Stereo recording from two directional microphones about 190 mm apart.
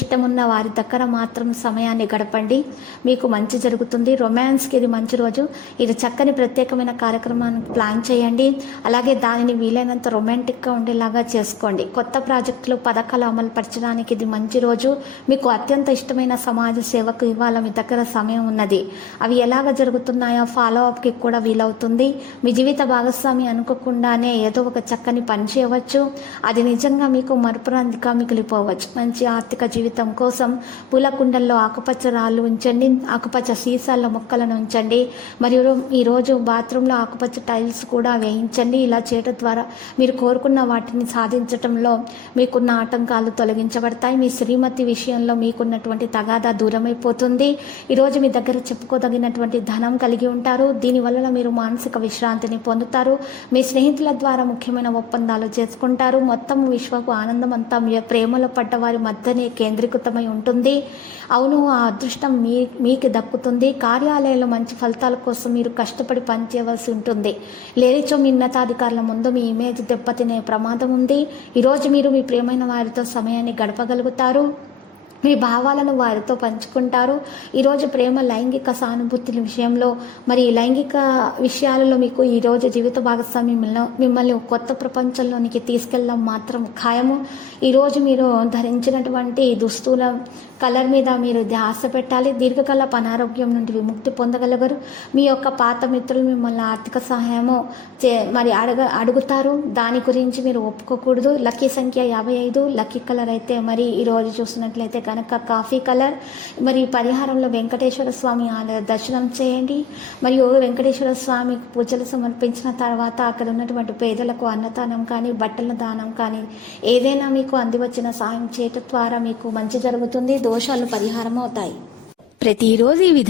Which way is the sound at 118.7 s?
40° left (ahead or behind).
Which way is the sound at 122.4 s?
70° left (ahead or behind).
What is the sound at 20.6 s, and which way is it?
A woman's voice, 45° left (ahead or behind).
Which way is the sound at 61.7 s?
45° left (ahead or behind).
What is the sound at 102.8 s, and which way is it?
A woman's voice, 40° left (ahead or behind).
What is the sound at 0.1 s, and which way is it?
A woman's voice, 50° left (ahead or behind).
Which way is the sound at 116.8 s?
35° left (ahead or behind).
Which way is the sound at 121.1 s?
20° left (ahead or behind).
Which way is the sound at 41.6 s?
50° left (ahead or behind).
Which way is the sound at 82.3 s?
45° left (ahead or behind).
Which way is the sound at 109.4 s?
40° left (ahead or behind).